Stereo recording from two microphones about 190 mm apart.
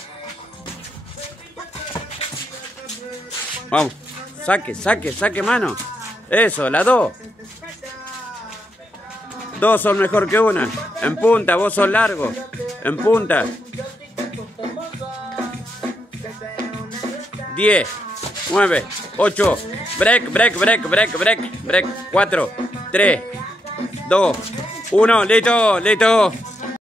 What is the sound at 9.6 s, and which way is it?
A man's voice, 10° left (ahead or behind).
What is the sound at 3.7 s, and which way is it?
A man's voice, 5° left (ahead or behind).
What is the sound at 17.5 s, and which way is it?
Speech, 5° left (ahead or behind).